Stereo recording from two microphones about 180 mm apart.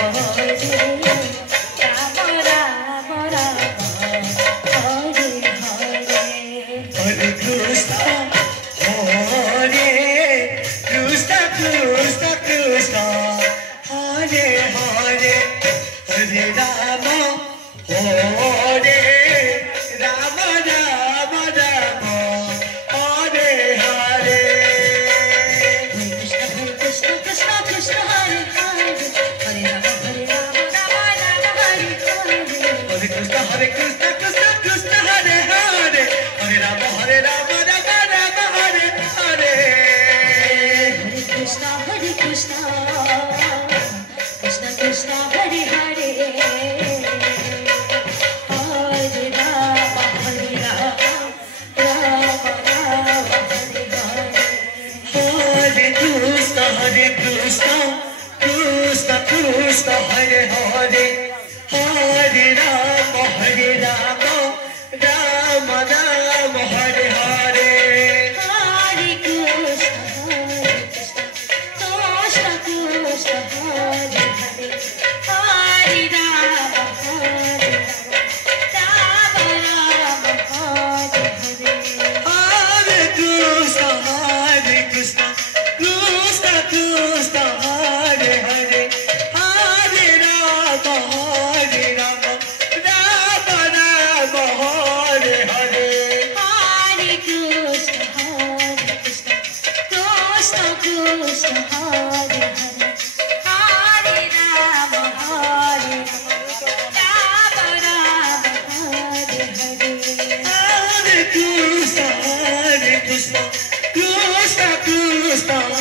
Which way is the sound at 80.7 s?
25° right (ahead or behind).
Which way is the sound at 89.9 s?
25° right (ahead or behind).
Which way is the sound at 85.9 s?
25° right (ahead or behind).